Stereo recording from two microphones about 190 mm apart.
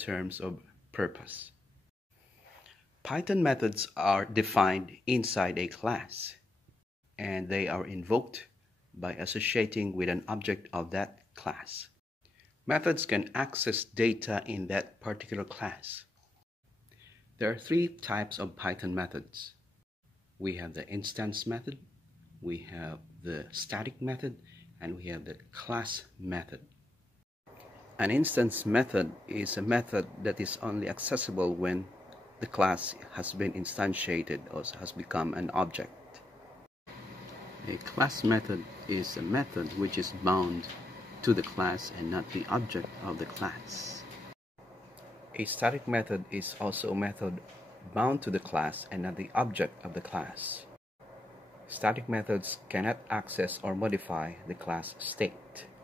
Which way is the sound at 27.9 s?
10° right (ahead or behind).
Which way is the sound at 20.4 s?
15° right (ahead or behind).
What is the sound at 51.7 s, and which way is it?
Speech, 10° right (ahead or behind).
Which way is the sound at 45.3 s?
10° right (ahead or behind).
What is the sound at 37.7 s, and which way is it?
Speech, 20° right (ahead or behind).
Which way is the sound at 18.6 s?
15° right (ahead or behind).